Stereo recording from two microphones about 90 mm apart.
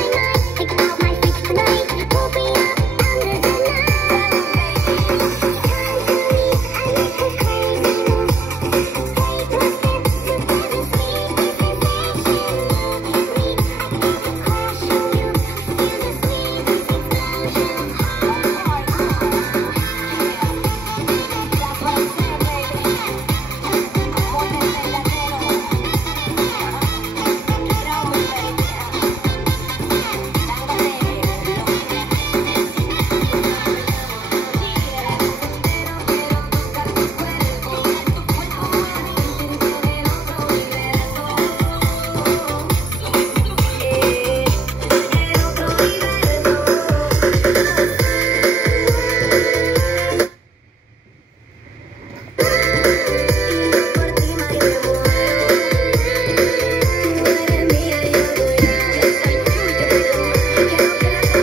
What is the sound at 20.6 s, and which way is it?
Music, 35° left (ahead or behind).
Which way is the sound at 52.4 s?
35° left (ahead or behind).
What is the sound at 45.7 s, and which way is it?
Music, 35° left (ahead or behind).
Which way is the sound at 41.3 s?
40° left (ahead or behind).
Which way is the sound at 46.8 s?
15° right (ahead or behind).